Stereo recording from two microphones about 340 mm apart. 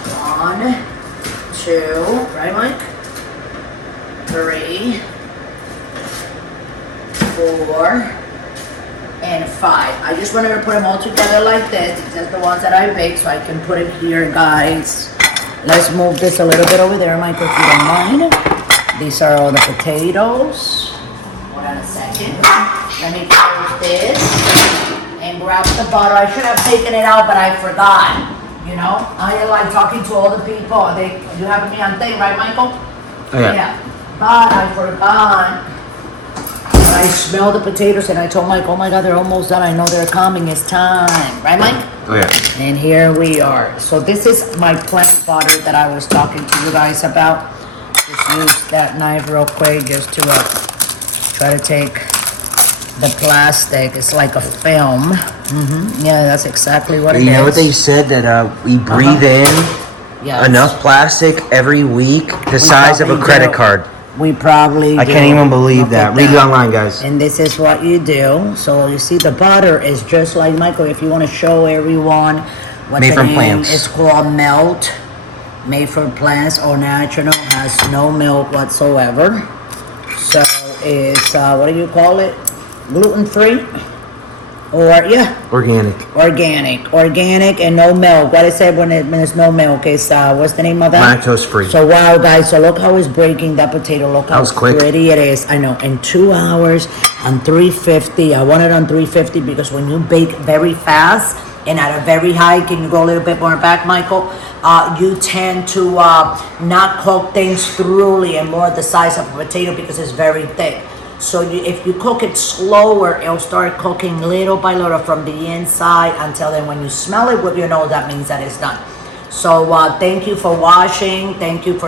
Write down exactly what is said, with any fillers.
One, two, right, Mike? Three, four, and five. I just wanted to put them all together like this. It's just the ones that I baked, so I can put it here, guys. Let's move this a little bit over there, Michael, if you don't mind. These are all the potatoes. Hold on a second. Let me close this and grab the butter. I should have taken it out, but I forgot. You know, I like talking to all the people. They, you have me on thing, right, Michael? Oh, yeah. Yeah. But I forgot. I smelled the potatoes and I told Mike, oh my God, they're almost done. I know they're coming. It's time. Right, Mike? Oh, yeah. And here we are. So this is my plant butter that I was talking to you guys about. Just use that knife real quick just to uh, try to take the plastic. It's like a film. Mm-hmm. Yeah, that's exactly what it is. You know what they said? That uh, we breathe uh-huh. in yes. enough plastic every week the we size of a credit do. card. We probably I do. can't even believe that. Read it online, guys. And this is what you do. So you see the butter is just like, Michael, if you want to show everyone what Made from plants. It's called Melt. Made from plants or natural. Has no milk whatsoever. So it's, uh, what do you call it? Gluten-free? Or, yeah. Organic. Organic. Organic and no milk. What I said when, it, when there's no milk is, uh, what's the name of that? Lactose free. So, wow, guys. So, look how it's breaking that potato. Look how pretty it is. I know. In two hours on three fifty. I want it on three fifty because when you bake very fast and at a very high, can you go a little bit more back, Michael? Uh, you tend to uh, not cook things thoroughly and more the size of a potato because it's very thick. So you, if you cook it slower, it'll start cooking little by little from the inside until then when you smell it with your nose, that means that it's done. So uh, thank you for watching. Thank you for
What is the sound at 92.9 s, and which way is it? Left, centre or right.
Speech, centre.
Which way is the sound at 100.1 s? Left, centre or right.
Centre.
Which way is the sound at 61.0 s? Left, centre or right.
Centre.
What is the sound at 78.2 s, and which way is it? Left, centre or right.
Speech, left.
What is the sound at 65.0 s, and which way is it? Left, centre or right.
A man's voice, centre.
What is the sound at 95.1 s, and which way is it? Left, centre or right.
Speech, left.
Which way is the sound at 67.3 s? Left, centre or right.
Centre.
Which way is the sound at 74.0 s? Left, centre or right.
Left.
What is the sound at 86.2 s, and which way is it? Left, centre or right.
Speech, left.